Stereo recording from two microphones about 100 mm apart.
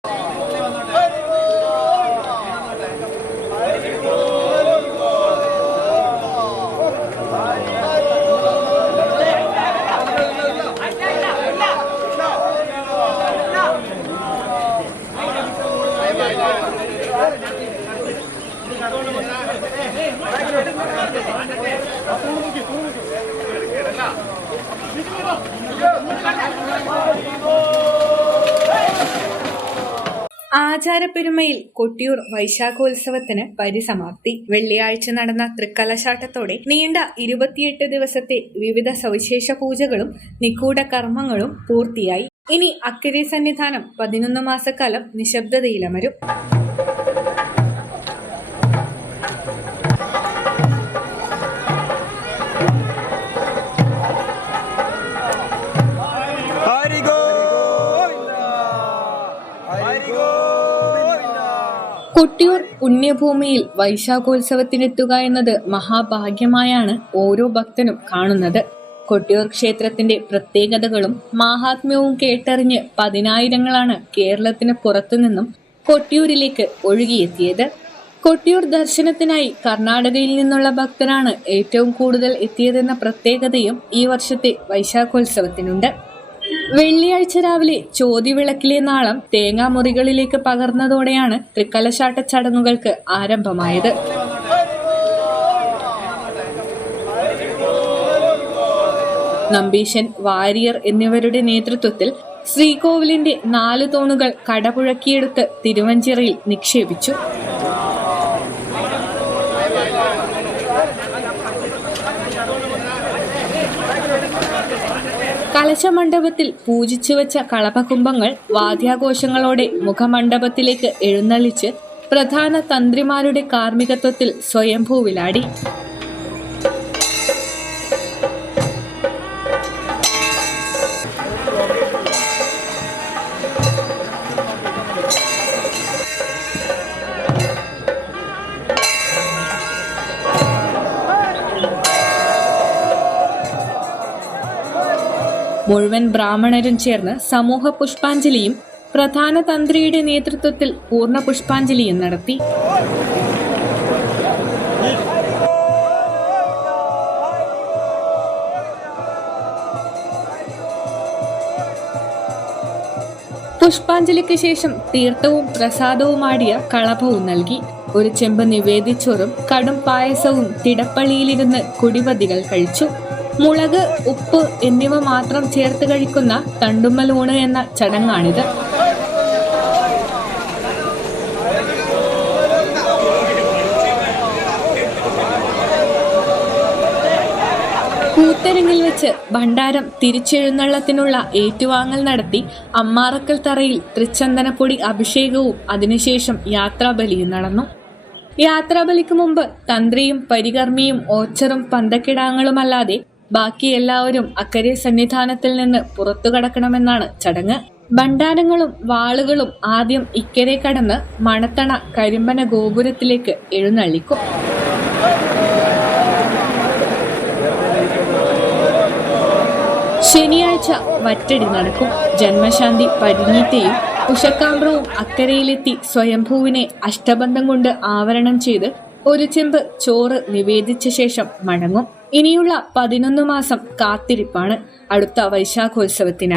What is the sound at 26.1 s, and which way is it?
Chatter, 15° left (ahead or behind).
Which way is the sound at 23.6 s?
15° right (ahead or behind).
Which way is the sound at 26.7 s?
15° left (ahead or behind).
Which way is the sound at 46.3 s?
15° left (ahead or behind).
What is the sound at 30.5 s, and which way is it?
Speech, 20° right (ahead or behind).